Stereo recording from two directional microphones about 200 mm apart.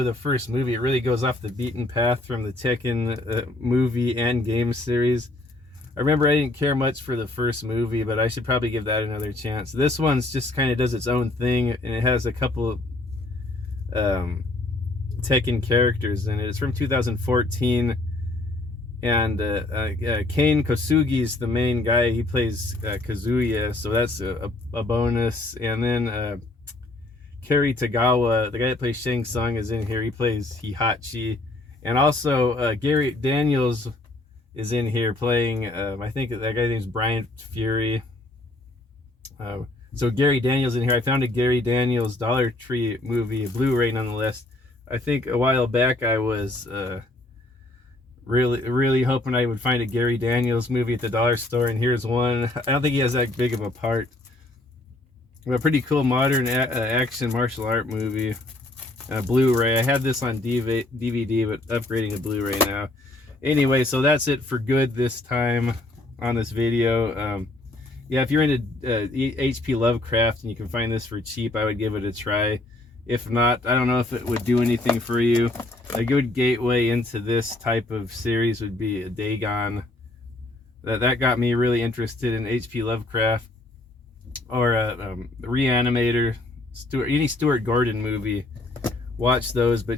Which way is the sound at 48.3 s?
5° right (ahead or behind).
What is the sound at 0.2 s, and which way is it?
Speech, 30° right (ahead or behind).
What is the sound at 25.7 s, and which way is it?
Speech, 15° right (ahead or behind).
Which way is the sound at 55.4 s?
Centre (ahead or behind).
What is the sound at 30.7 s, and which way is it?
Speech, 20° right (ahead or behind).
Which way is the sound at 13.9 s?
25° right (ahead or behind).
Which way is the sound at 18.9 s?
20° right (ahead or behind).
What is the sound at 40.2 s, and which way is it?
Speech, 25° right (ahead or behind).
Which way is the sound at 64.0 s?
5° right (ahead or behind).